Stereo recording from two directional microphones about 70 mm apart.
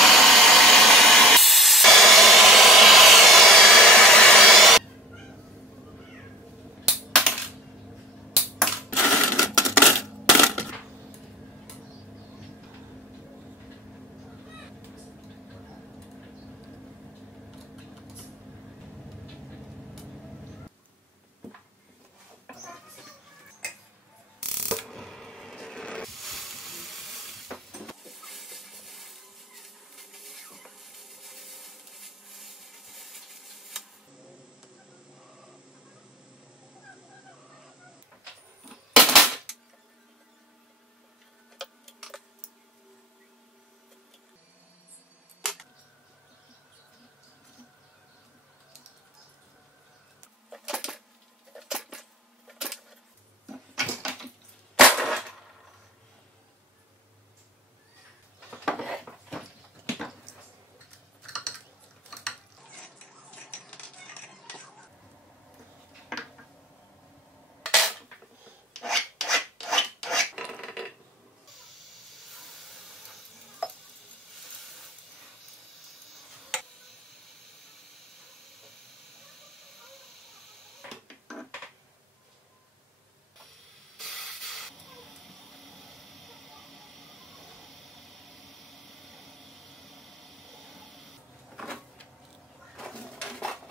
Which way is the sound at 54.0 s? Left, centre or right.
Centre.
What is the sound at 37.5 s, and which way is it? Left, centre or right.
Fowl, centre.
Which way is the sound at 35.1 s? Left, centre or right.
Centre.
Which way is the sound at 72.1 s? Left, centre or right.
Centre.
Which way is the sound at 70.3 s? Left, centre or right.
Centre.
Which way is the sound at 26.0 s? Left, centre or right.
Centre.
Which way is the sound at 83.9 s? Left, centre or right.
Centre.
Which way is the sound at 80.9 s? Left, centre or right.
Centre.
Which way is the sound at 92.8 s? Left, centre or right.
Centre.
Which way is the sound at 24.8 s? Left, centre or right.
Centre.